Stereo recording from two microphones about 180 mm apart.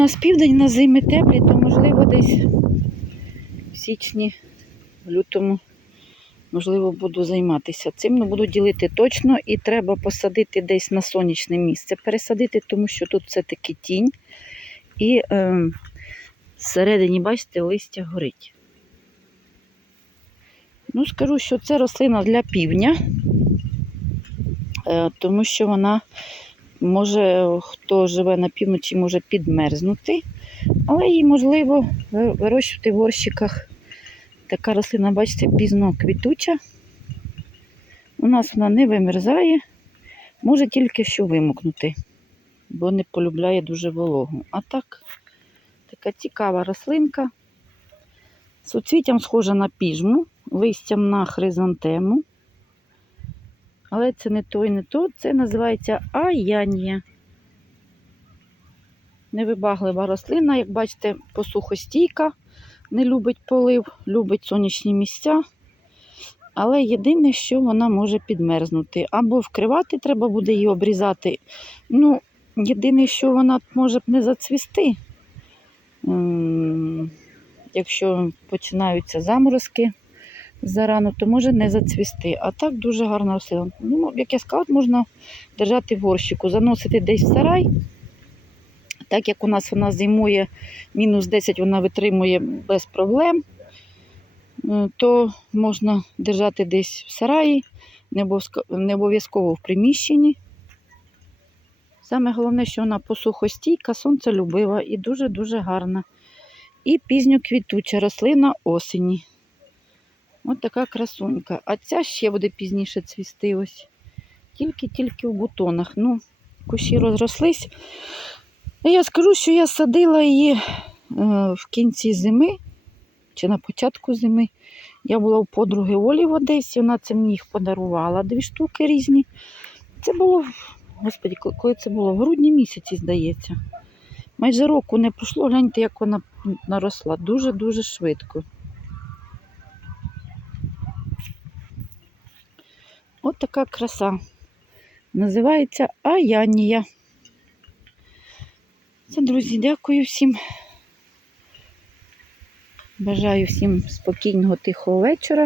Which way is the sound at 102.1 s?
Centre (ahead or behind).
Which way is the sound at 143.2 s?
5° left (ahead or behind).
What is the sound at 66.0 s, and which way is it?
Wheeze, 5° left (ahead or behind).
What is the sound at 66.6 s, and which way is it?
Speech, 5° left (ahead or behind).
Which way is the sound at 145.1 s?
10° right (ahead or behind).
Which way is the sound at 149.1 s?
5° left (ahead or behind).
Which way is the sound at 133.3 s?
10° left (ahead or behind).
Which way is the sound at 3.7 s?
15° right (ahead or behind).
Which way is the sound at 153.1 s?
Centre (ahead or behind).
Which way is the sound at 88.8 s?
Centre (ahead or behind).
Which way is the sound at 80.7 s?
15° right (ahead or behind).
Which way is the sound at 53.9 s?
5° left (ahead or behind).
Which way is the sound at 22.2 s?
Centre (ahead or behind).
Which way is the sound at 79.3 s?
10° right (ahead or behind).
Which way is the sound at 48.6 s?
5° right (ahead or behind).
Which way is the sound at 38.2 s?
10° left (ahead or behind).